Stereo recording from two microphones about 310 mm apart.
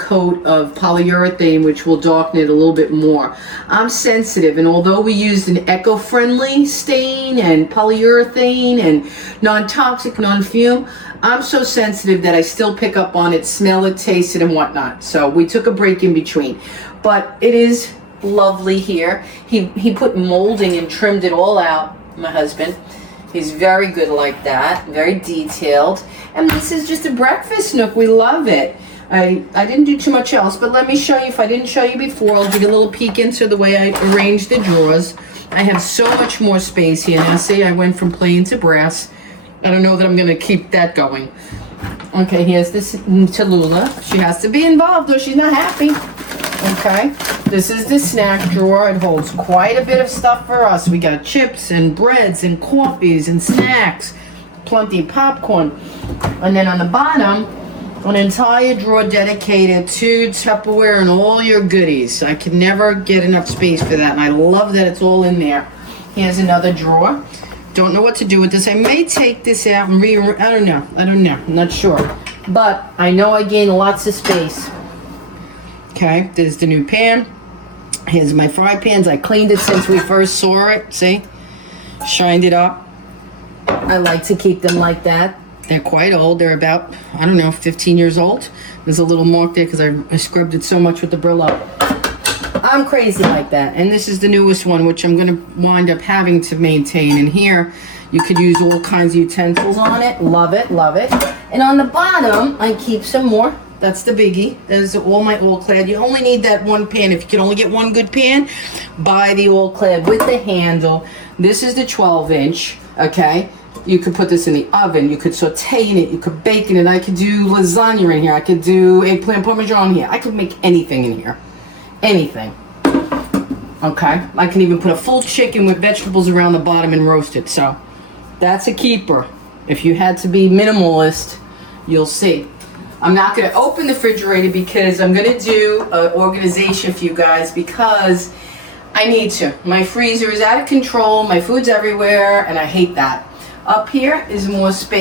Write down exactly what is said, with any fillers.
coat of polyurethane, which will darken it a little bit more. I'm sensitive, and although we used an eco-friendly stain and polyurethane and non-toxic, non-fume, I'm so sensitive that I still pick up on it, smell it, taste it, and whatnot. So we took a break in between. But it is lovely here. He, he put molding and trimmed it all out, my husband. He's very good like that, very detailed. And this is just a breakfast nook. We love it. I, I didn't do too much else, but let me show you. If I didn't show you before, I'll give you a little peek into the way I arranged the drawers. I have so much more space here. Now, see, I went from plain to brass. I don't know that I'm going to keep that going. Okay, here's this Tallulah. She has to be involved or she's not happy. Okay, this is the snack drawer. It holds quite a bit of stuff for us. We got chips and breads and coffees and snacks. Plenty of popcorn. And then on the bottom, an entire drawer dedicated to Tupperware and all your goodies. I can never get enough space for that, and I love that it's all in there. Here's another drawer. Don't know what to do with this. I may take this out and re- I don't know. I don't know. I'm not sure. But I know I gain lots of space. Okay, there's the new pan. Here's my fry pans. I cleaned it since we first saw it. See? Shined it up. I like to keep them like that. They're quite old. They're about, I don't know, fifteen years old. There's a little mark there because I, I scrubbed it so much with the Brillo. I'm crazy like that. And this is the newest one, which I'm going to wind up having to maintain. And here, you could use all kinds of utensils on it. Love it, love it. And on the bottom, I keep some more. That's the biggie. There's all my all-clad. You only need that one pan. If you can only get one good pan, buy the all-clad with the handle. This is the twelve inch, okay? You could put this in the oven. You could saute in it. You could bake in it. I could do lasagna in here. I could do eggplant parmesan in here. I could make anything in here. Anything. Okay? I can even put a full chicken with vegetables around the bottom and roast it. So, that's a keeper. If you had to be minimalist, you'll see. I'm not going to open the refrigerator because I'm going to do an organization for you guys because I need to. My freezer is out of control. My food's everywhere, and I hate that. Up here is more space.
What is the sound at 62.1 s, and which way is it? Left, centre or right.
Speech, right.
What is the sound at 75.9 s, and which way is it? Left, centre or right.
Speech, right.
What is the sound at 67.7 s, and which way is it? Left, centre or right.
Speech, right.